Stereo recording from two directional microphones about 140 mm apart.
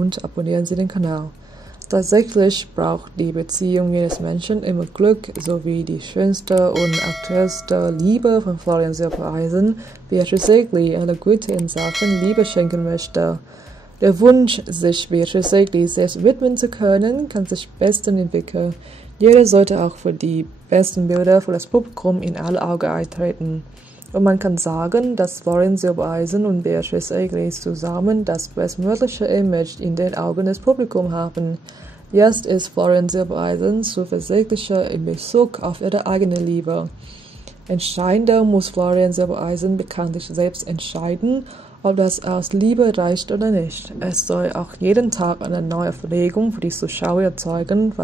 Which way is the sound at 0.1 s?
35° right (ahead or behind).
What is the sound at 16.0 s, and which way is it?
A woman's voice, 35° right (ahead or behind).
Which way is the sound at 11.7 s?
Centre (ahead or behind).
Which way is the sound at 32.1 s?
30° right (ahead or behind).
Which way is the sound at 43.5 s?
15° right (ahead or behind).